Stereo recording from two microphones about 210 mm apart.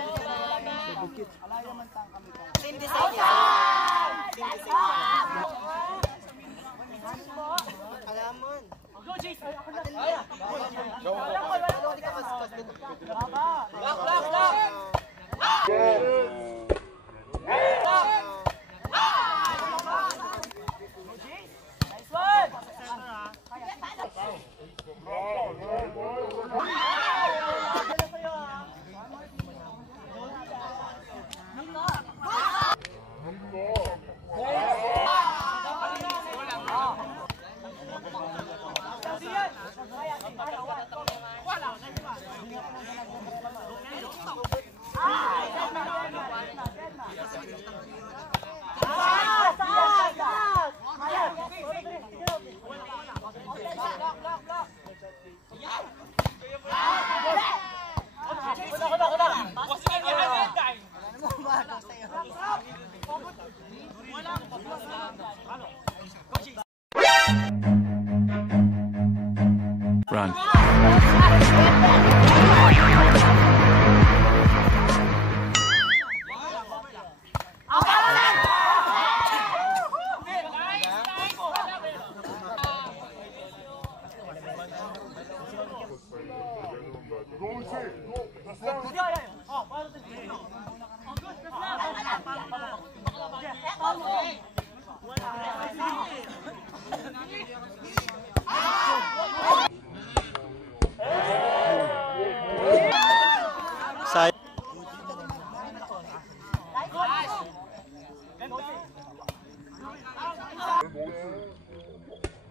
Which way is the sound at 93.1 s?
25° left (ahead or behind).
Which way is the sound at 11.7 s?
10° right (ahead or behind).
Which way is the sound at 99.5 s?
20° left (ahead or behind).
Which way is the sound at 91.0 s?
5° right (ahead or behind).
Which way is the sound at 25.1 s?
5° left (ahead or behind).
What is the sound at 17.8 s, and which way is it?
Chop, 20° right (ahead or behind).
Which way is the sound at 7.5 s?
30° left (ahead or behind).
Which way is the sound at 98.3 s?
10° left (ahead or behind).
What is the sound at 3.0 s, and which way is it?
Crowd, 5° left (ahead or behind).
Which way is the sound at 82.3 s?
25° left (ahead or behind).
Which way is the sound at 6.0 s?
15° right (ahead or behind).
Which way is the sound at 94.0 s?
25° left (ahead or behind).